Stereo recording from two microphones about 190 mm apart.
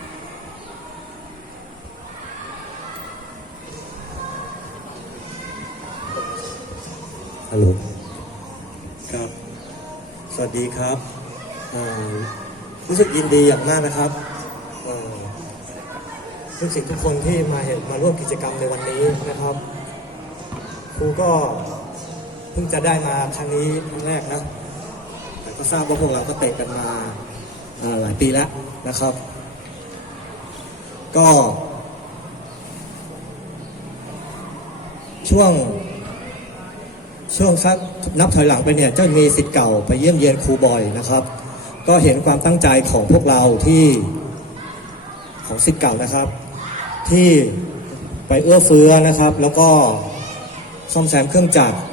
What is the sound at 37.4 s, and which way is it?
A man's voice, 55° left (ahead or behind).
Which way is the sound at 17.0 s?
50° left (ahead or behind).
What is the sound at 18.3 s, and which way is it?
Speech, 55° left (ahead or behind).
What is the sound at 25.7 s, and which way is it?
A man's voice, 65° left (ahead or behind).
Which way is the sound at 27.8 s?
60° left (ahead or behind).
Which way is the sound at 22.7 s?
55° left (ahead or behind).